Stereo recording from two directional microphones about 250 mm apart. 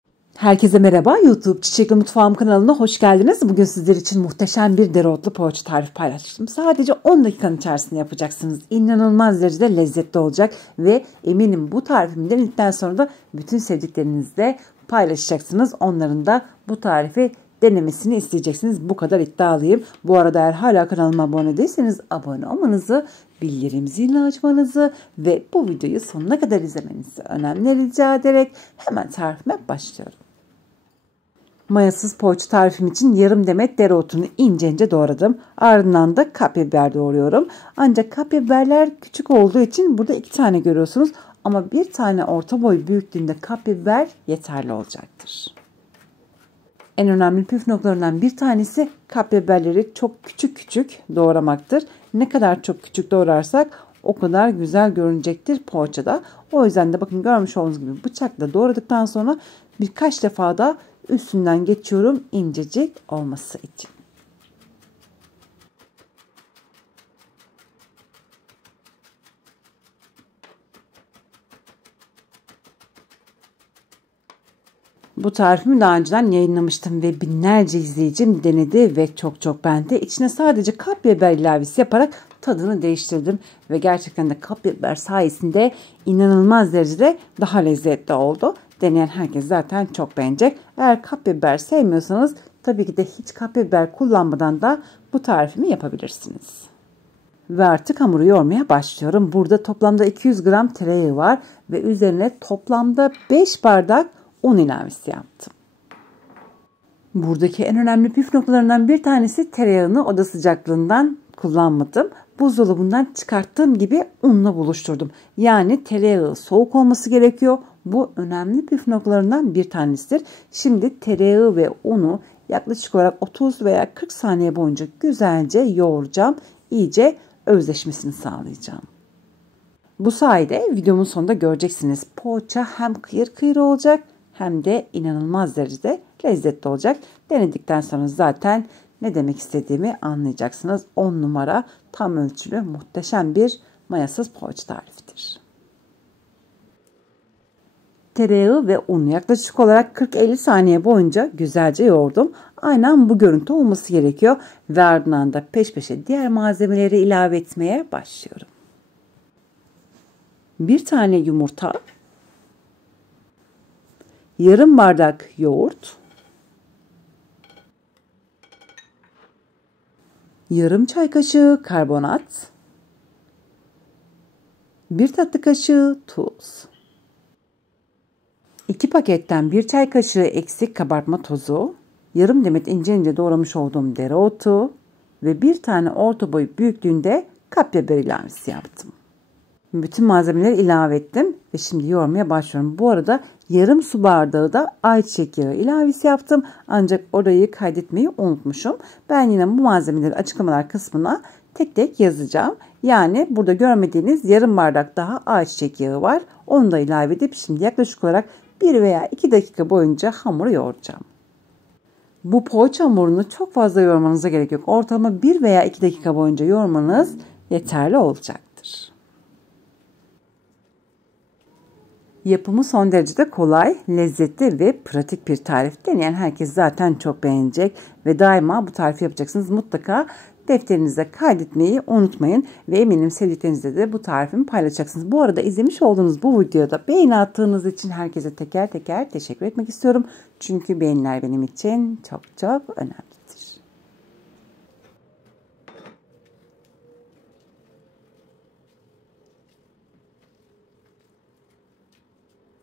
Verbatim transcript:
Herkese merhaba, YouTube Çiçekli Mutfağım kanalına hoş geldiniz. Bugün sizler için muhteşem bir dereotlu poğaça tarifi paylaştım. Sadece on dakikanın içerisinde yapacaksınız. İnanılmaz derecede lezzetli olacak ve eminim bu tarifimi denedikten sonra da bütün sevdiklerinizle paylaşacaksınız. Onların da bu tarifi denemesini isteyeceksiniz. Bu kadar iddialıyım. Bu arada eğer hala kanalıma abone değilseniz abone olmanızı, bildirim zilini açmanızı ve bu videoyu sonuna kadar izlemenizi önemli rica ederek hemen tarifime başlıyorum. Mayasız poğaça tarifim için yarım demet dereotunu ince ince doğradım. Ardından da kapya biber doğruyorum. Ancak kapya biberler küçük olduğu için burada iki tane görüyorsunuz. Ama bir tane orta boy büyüklüğünde kapya biber yeterli olacaktır. En önemli püf noktalarından bir tanesi kapya biberleri çok küçük küçük doğramaktır. Ne kadar çok küçük doğrarsak o kadar güzel görünecektir poğaçada. O yüzden de bakın görmüş olduğunuz gibi bıçakla doğradıktan sonra birkaç defa da üstünden geçiyorum incecik olması için. Bu tarifimi daha önceden yayınlamıştım ve binlerce izleyicim denedi ve çok çok beğendi. İçine sadece kapya biber ilavesi yaparak tadını değiştirdim ve gerçekten de kapya biber sayesinde inanılmaz derecede daha lezzetli oldu. Deneyen herkes zaten çok beğenecek. Eğer kapya biber sevmiyorsanız tabii ki de hiç kapya biber kullanmadan da bu tarifimi yapabilirsiniz. Ve artık hamuru yoğurmaya başlıyorum. Burada toplamda iki yüz gram tereyağı var ve üzerine toplamda beş bardak un ilavesi yaptım. Buradaki en önemli püf noktalarından bir tanesi tereyağını oda sıcaklığından kullanmadım. Buzdolabından çıkarttığım gibi unla buluşturdum. Yani tereyağı soğuk olması gerekiyor. Bu önemli püf noktalarından bir tanesidir. Şimdi tereyağı ve unu yaklaşık olarak otuz veya kırk saniye boyunca güzelce yoğuracağım. İyice özleşmesini sağlayacağım. Bu sayede videomun sonunda göreceksiniz. Poğaça hem kıyır kıyır olacak hem de inanılmaz derecede lezzetli olacak. Denedikten sonra zaten ne demek istediğimi anlayacaksınız. on numara tam ölçülü muhteşem bir mayasız poğaça tarifidir. Tereyağı ve unu yaklaşık olarak kırk elli saniye boyunca güzelce yoğurdum. Aynen bu görüntü olması gerekiyor. Ve ardından da peş peşe diğer malzemeleri ilave etmeye başlıyorum. Bir tane yumurta, yarım bardak yoğurt, yarım çay kaşığı karbonat, bir tatlı kaşığı tuz, iki paketten bir çay kaşığı eksik kabartma tozu, yarım demet ince ince doğramış olduğum dereotu ve bir tane orta boy büyüklüğünde kapya biber ilavesi yaptım. Bütün malzemeleri ilave ettim ve şimdi yoğurmaya başlıyorum. Bu arada yarım su bardağı da ayçiçek yağı ilavesi yaptım. Ancak orayı kaydetmeyi unutmuşum. Ben yine bu malzemeleri açıklamalar kısmına tek tek yazacağım. Yani burada görmediğiniz yarım bardak daha ayçiçek yağı var. Onu da ilave edip şimdi yaklaşık olarak bir veya iki dakika boyunca hamuru yoğuracağım. Bu poğaça hamurunu çok fazla yoğurmanıza gerek yok. Ortalama bir veya iki dakika boyunca yoğurmanız yeterli olacaktır. Yapımı son derecede kolay, lezzetli ve pratik bir tarif. Deneyen herkes zaten çok beğenecek ve daima bu tarifi yapacaksınız. Mutlaka defterinize kaydetmeyi unutmayın ve eminim sevdiklerinizle de bu tarifimi paylaşacaksınız. Bu arada izlemiş olduğunuz bu videoda beğeni attığınız için herkese teker teker teşekkür etmek istiyorum. Çünkü beğeniler benim için çok çok önemlidir.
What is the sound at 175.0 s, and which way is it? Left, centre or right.
Speech, centre.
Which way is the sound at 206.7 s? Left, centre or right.
Centre.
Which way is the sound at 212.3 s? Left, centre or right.
Centre.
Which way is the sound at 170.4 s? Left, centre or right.
Centre.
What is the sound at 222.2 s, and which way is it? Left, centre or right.
Speech, centre.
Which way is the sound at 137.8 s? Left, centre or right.
Centre.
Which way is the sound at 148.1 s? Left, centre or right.
Centre.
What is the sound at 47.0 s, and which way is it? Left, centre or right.
A woman's voice, centre.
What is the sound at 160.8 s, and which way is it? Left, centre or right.
A woman's voice, centre.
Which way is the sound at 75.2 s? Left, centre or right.
Centre.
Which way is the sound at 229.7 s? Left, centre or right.
Centre.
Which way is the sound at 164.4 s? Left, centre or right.
Centre.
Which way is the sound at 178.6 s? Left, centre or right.
Centre.